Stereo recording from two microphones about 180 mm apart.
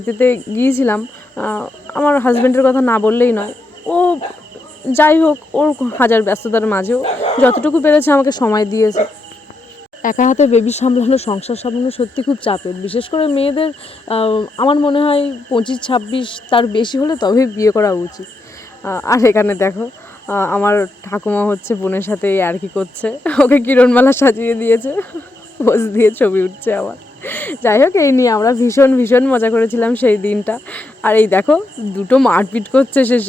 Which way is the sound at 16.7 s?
25° left (ahead or behind).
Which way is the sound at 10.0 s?
45° left (ahead or behind).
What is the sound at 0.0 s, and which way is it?
Speech, 10° left (ahead or behind).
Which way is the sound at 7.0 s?
35° left (ahead or behind).